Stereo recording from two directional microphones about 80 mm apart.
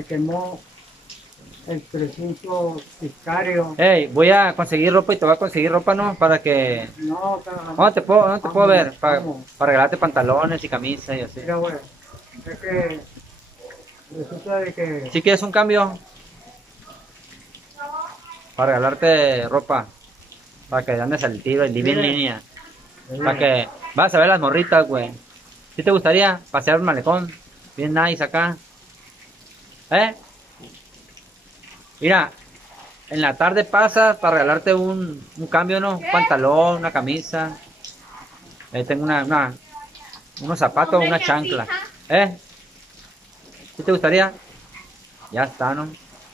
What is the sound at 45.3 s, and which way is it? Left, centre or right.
Speech, centre.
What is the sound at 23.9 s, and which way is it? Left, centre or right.
Speech, right.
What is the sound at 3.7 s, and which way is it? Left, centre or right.
Speech, right.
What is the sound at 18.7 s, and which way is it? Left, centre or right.
Speech, right.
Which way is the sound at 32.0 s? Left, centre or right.
Centre.